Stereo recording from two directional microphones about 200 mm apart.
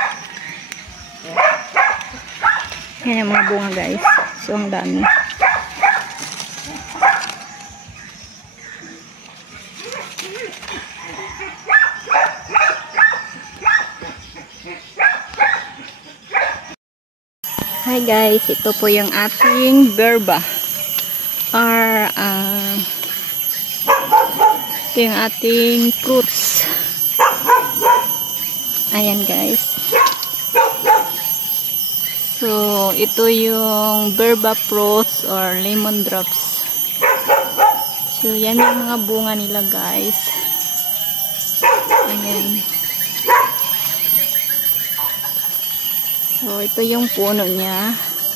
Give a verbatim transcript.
Yan yung mga bunga guys. So ang dami. Hi guys, ito po yung ating berba. Or, uh, ito yung ating fruits. Ayan guys. So, ito yung berba fruits or lemon drops. So, yan yung mga bunga nila guys. Ayan. So, ito yung puno niya.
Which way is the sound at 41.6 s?
40° left (ahead or behind).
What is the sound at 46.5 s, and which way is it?
Speech, 15° left (ahead or behind).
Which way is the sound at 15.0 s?
50° left (ahead or behind).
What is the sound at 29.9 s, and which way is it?
Bow-wow, 40° left (ahead or behind).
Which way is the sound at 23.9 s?
15° right (ahead or behind).